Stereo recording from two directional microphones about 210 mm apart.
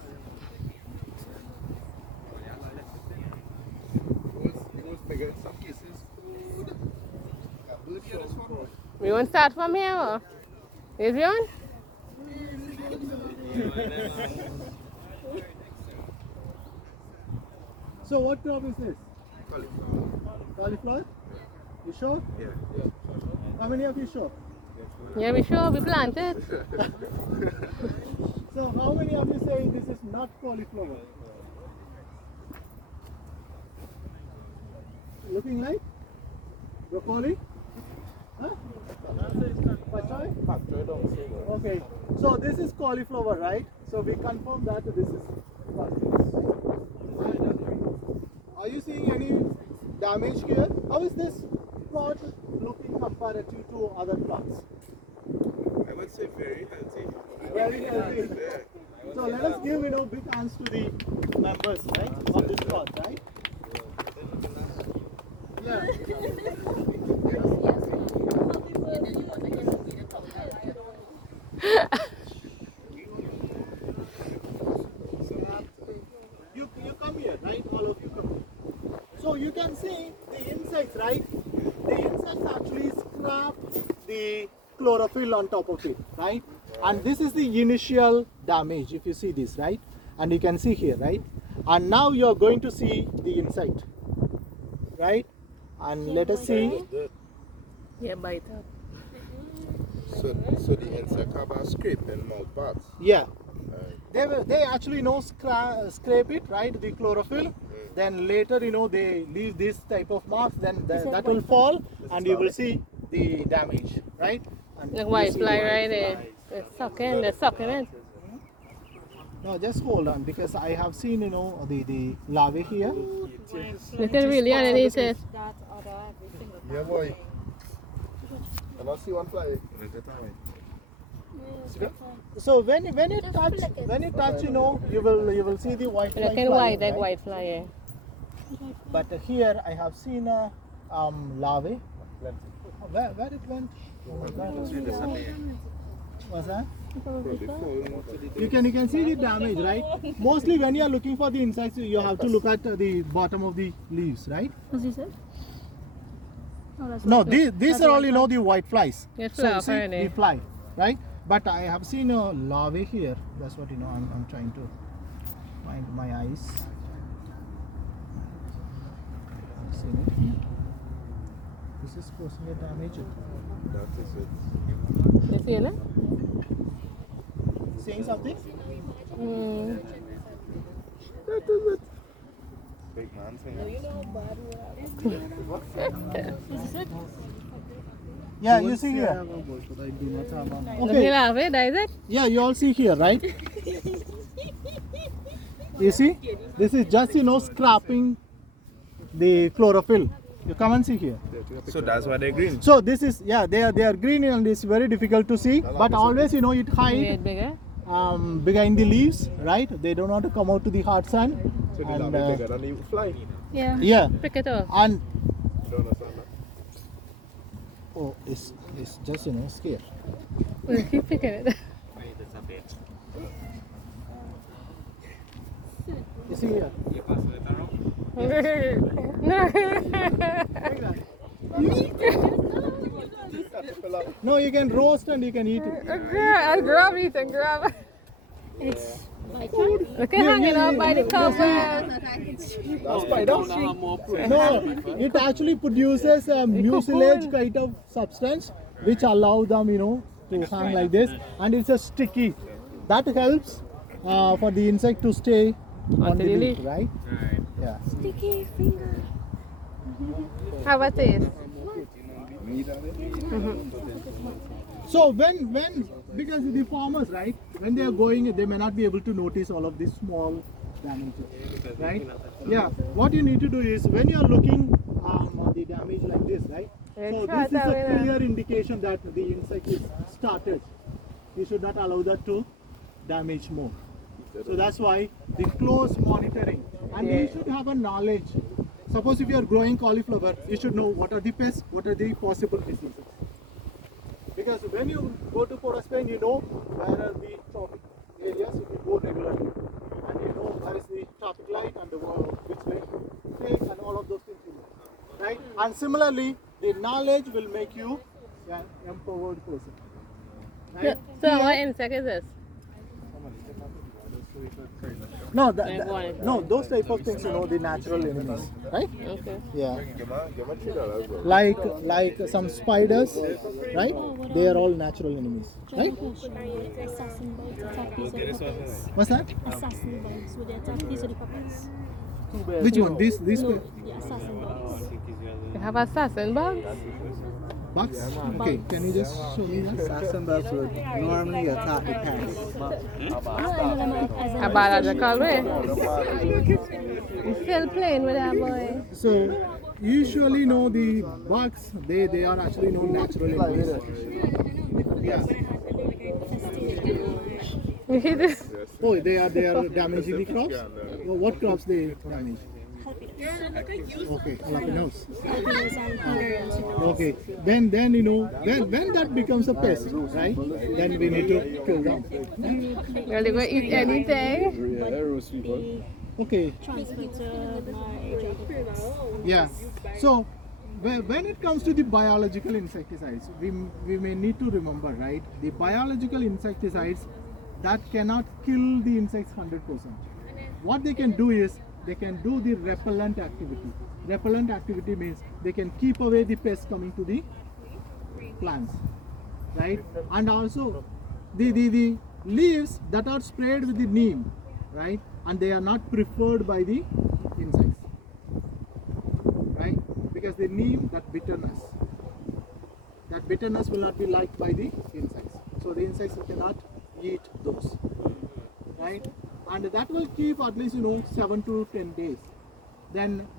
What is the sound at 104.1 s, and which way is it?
Speech, 50° right (ahead or behind).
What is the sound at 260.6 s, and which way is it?
Speech, 10° right (ahead or behind).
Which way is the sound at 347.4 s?
5° right (ahead or behind).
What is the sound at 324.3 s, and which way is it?
Speech, 20° right (ahead or behind).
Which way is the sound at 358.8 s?
45° right (ahead or behind).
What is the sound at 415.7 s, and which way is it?
Speech, 50° right (ahead or behind).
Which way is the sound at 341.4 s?
30° right (ahead or behind).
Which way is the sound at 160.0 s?
55° right (ahead or behind).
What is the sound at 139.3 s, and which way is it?
Speech, 50° right (ahead or behind).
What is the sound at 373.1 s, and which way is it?
Speech, centre (ahead or behind).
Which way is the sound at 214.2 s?
Centre (ahead or behind).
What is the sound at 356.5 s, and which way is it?
Speech, 45° right (ahead or behind).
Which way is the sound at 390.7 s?
55° right (ahead or behind).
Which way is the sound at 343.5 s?
15° right (ahead or behind).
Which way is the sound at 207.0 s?
10° right (ahead or behind).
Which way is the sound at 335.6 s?
5° right (ahead or behind).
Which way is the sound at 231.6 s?
50° right (ahead or behind).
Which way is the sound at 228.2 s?
5° right (ahead or behind).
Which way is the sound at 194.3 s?
25° right (ahead or behind).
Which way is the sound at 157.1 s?
50° right (ahead or behind).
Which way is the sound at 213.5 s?
45° right (ahead or behind).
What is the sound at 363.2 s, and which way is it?
Speech, 55° right (ahead or behind).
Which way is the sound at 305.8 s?
20° right (ahead or behind).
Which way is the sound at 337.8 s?
50° right (ahead or behind).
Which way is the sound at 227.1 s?
55° right (ahead or behind).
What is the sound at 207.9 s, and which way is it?
Speech, 25° right (ahead or behind).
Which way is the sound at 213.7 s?
25° right (ahead or behind).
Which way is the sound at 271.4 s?
50° right (ahead or behind).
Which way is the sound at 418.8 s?
55° right (ahead or behind).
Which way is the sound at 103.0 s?
35° right (ahead or behind).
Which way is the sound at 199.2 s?
15° right (ahead or behind).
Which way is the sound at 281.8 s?
45° right (ahead or behind).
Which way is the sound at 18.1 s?
45° right (ahead or behind).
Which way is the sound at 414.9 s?
45° right (ahead or behind).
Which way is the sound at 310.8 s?
5° right (ahead or behind).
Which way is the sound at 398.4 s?
45° right (ahead or behind).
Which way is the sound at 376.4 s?
45° right (ahead or behind).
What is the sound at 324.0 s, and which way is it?
Speech, 35° right (ahead or behind).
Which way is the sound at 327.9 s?
50° right (ahead or behind).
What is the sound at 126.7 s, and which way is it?
Speech, 45° right (ahead or behind).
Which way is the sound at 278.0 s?
40° right (ahead or behind).